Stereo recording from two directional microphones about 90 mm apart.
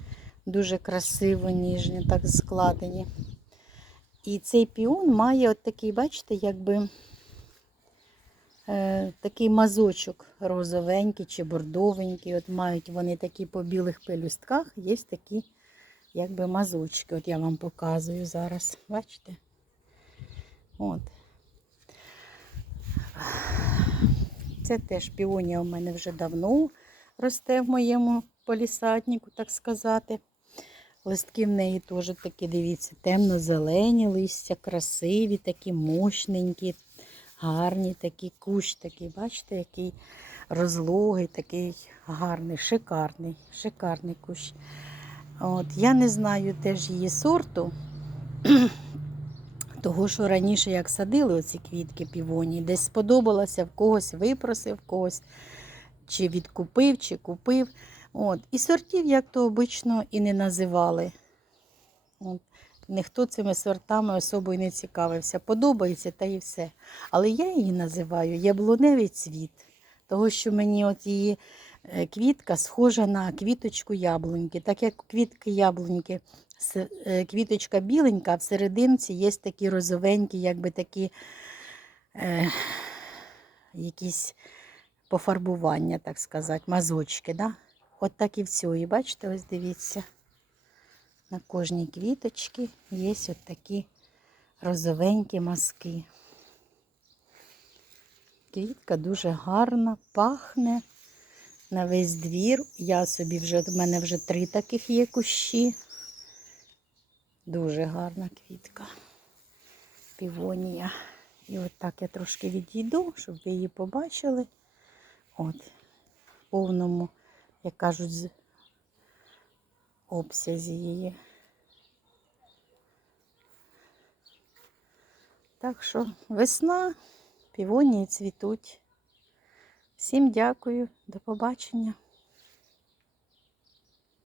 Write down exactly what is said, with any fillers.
Дуже красиво, ніжні, так складені. І цей піон має от такий, бачите, якби е, такий мазочок розовенький чи бордовенький. От мають вони такі по білих пелюстках, є такі якби мазочки. От я вам показую зараз, бачите? От. Це теж піонія у мене вже давно росте в моєму полісаднику, так сказати. Листки в неї теж такі, дивіться, темно-зелені листя, красиві, такі мощненькі, гарні, такі кущ такий, бачите, який розлогий, такий гарний, шикарний, шикарний кущ. От, я не знаю теж її сорту, того, що раніше як садили оці квітки півонії, десь сподобалося, в когось випросив, в когось чи відкупив, чи купив. От. І сортів, як то обично, і не називали. От. Ніхто цими сортами особою не цікавився. Подобається, та і все. Але я її називаю яблуневий цвіт. Того, що мені от її квітка схожа на квіточку яблуньки. Так як квітки яблуньки, квіточка біленька, а всерединці є такі розовенькі, якби такі е, якісь пофарбування, так сказати, мазочки, да? От так і в цій, бачите, ось дивіться, на кожній квіточці є от такі розовенькі мазки. Квітка дуже гарна, пахне на весь двір. Я собі вже, в мене вже три таких є кущі. Дуже гарна квітка, півонія. І от так я трошки відійду, щоб ви її побачили. От, в повному, як кажуть, обсязі її. Так що весна, півонії цвітуть. Всім дякую, до побачення.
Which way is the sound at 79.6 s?
35° left (ahead or behind).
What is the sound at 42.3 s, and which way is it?
Speech, 20° right (ahead or behind).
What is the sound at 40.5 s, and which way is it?
Speech, 25° left (ahead or behind).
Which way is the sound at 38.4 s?
10° right (ahead or behind).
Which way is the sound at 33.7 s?
20° left (ahead or behind).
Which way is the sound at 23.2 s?
20° left (ahead or behind).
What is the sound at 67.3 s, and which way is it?
Speech, 40° left (ahead or behind).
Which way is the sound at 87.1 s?
35° left (ahead or behind).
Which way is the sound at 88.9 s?
5° right (ahead or behind).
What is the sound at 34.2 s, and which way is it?
A woman's voice, 30° left (ahead or behind).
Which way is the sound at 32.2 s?
15° left (ahead or behind).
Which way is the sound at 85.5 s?
5° right (ahead or behind).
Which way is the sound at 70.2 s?
45° left (ahead or behind).